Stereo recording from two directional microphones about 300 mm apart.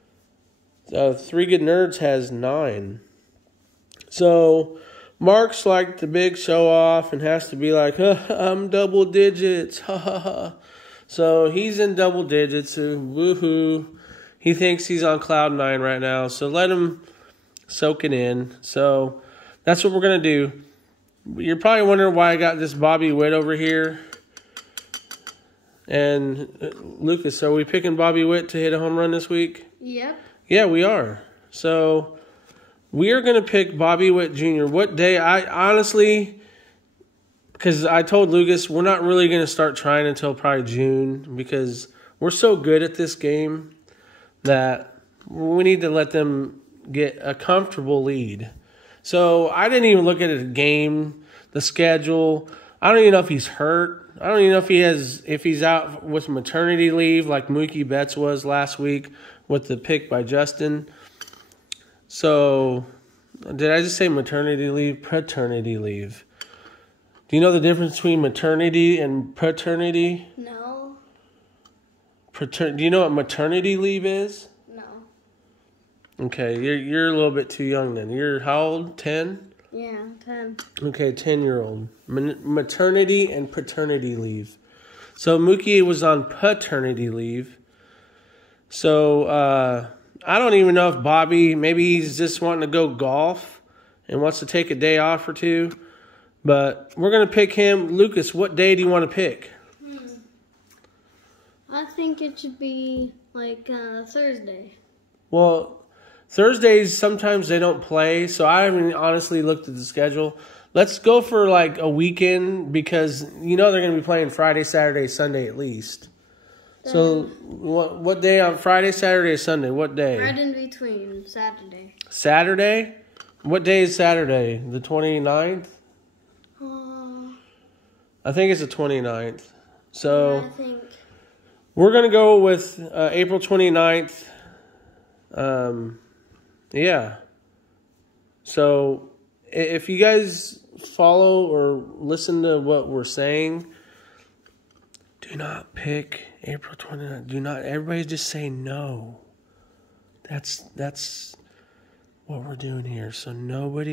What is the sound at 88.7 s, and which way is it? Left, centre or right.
Speech, centre.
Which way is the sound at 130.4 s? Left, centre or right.
Left.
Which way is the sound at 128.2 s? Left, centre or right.
Centre.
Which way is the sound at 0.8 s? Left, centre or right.
Centre.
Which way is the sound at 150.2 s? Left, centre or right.
Centre.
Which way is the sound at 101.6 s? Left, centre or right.
Left.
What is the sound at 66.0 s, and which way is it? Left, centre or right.
Speech, centre.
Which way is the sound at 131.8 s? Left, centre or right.
Centre.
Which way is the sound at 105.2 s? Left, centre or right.
Centre.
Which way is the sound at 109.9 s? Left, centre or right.
Centre.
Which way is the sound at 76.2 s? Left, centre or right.
Centre.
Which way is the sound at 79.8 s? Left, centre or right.
Left.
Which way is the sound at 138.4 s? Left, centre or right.
Centre.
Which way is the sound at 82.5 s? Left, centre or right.
Centre.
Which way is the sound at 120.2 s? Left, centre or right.
Left.